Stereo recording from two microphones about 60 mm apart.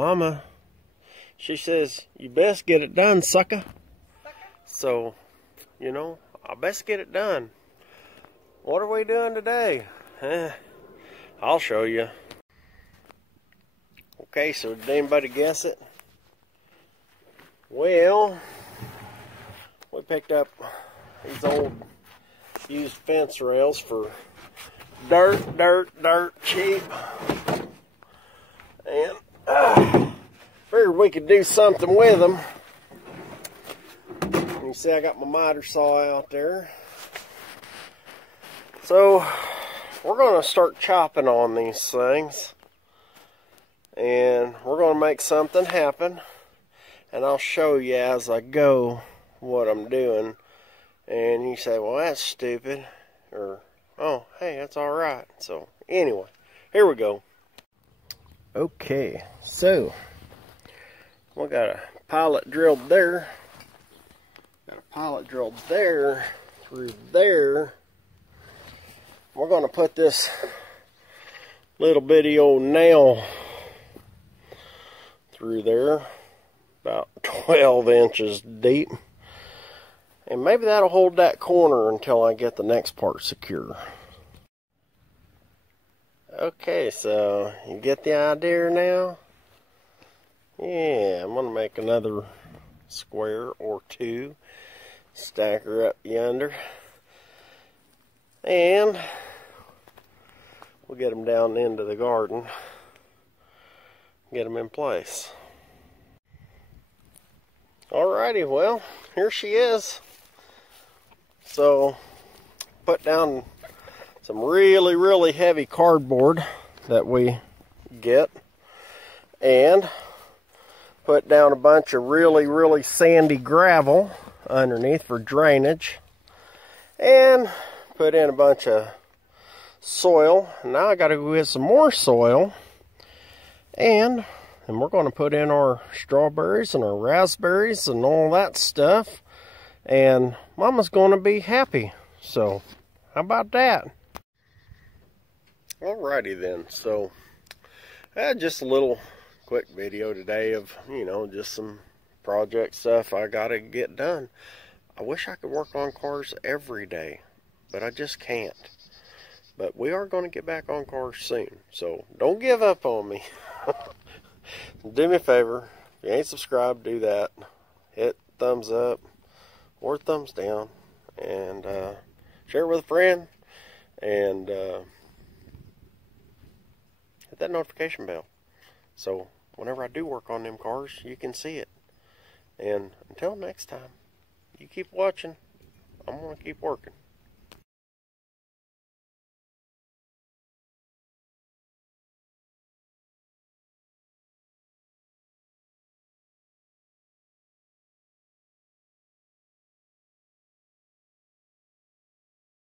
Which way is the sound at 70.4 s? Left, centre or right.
Right.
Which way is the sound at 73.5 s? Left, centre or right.
Centre.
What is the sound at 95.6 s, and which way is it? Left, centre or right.
Speech, right.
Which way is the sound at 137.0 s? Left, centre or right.
Right.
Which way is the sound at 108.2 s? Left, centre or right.
Right.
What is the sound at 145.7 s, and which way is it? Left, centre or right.
Speech, centre.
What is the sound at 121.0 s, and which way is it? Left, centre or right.
Speech, right.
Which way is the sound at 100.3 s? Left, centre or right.
Left.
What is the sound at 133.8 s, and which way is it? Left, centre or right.
Speech, right.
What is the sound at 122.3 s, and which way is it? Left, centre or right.
Speech, centre.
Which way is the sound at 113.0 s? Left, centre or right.
Left.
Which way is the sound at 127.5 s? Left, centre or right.
Right.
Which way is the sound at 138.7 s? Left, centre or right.
Right.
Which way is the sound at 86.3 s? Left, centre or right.
Centre.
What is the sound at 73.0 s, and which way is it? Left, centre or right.
Speech, right.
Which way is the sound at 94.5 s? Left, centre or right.
Right.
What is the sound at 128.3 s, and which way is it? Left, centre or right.
Speech, right.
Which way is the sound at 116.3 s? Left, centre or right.
Centre.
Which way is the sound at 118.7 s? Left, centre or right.
Right.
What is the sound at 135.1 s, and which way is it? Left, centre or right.
Speech, right.